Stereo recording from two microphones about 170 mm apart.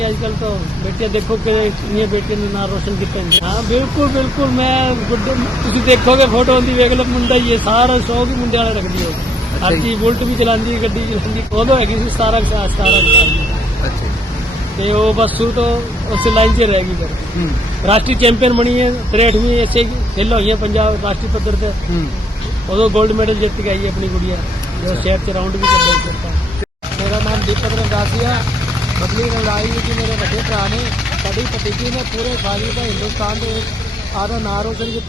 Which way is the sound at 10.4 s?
35° right (ahead or behind).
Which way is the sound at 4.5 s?
40° right (ahead or behind).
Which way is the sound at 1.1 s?
40° right (ahead or behind).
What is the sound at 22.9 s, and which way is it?
Speech, 35° right (ahead or behind).